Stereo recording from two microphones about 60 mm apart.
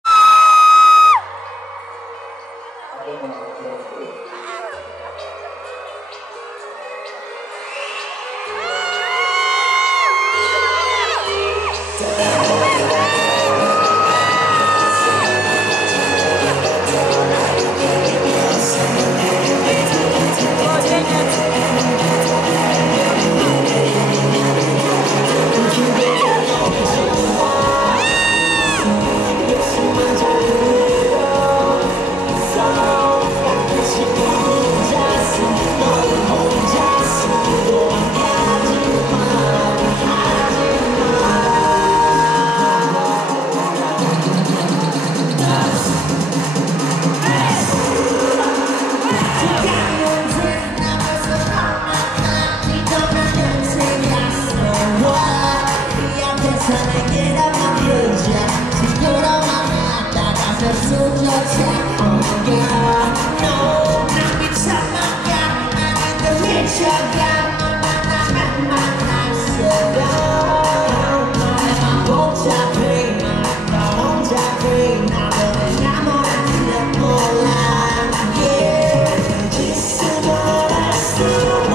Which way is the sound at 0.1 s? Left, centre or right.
Centre.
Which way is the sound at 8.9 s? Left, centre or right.
Centre.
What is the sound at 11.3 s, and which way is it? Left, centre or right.
Music, right.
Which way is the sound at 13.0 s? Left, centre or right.
Centre.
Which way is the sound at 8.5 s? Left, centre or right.
Centre.